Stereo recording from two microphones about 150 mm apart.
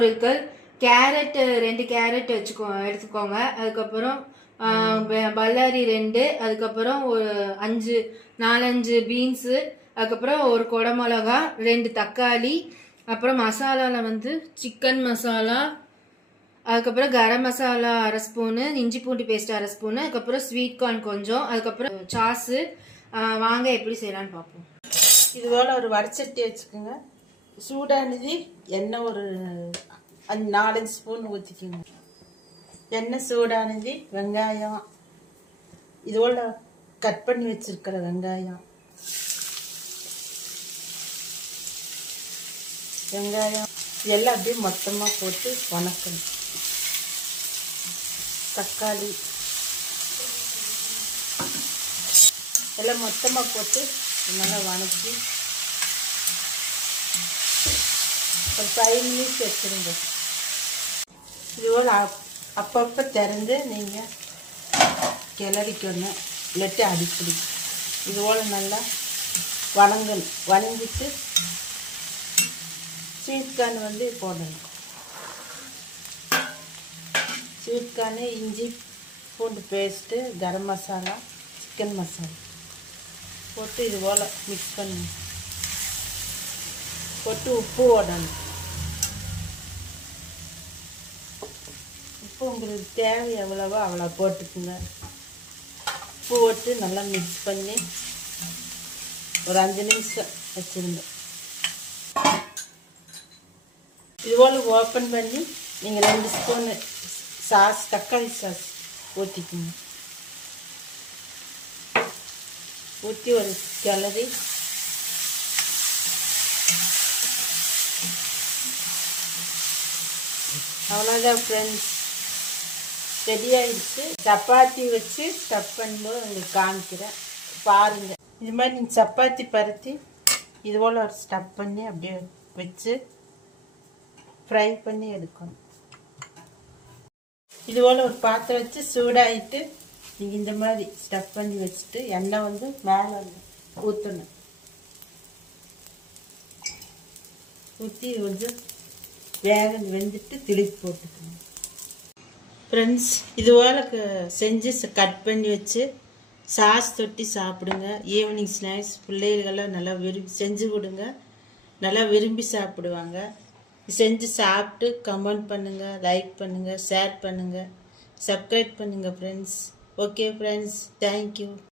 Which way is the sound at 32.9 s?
20° left (ahead or behind).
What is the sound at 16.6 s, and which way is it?
A woman's voice, 10° left (ahead or behind).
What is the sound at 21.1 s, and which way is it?
Speech, 5° left (ahead or behind).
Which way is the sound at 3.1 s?
10° left (ahead or behind).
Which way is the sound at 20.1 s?
20° right (ahead or behind).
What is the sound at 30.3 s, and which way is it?
A woman's voice, 25° left (ahead or behind).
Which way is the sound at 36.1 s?
20° left (ahead or behind).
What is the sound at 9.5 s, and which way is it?
A woman's voice, 10° left (ahead or behind).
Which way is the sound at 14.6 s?
35° left (ahead or behind).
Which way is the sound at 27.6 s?
35° left (ahead or behind).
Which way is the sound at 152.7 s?
55° left (ahead or behind).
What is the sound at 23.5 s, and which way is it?
A woman's voice, 15° left (ahead or behind).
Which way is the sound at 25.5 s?
15° left (ahead or behind).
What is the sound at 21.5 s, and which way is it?
A woman's voice, 5° left (ahead or behind).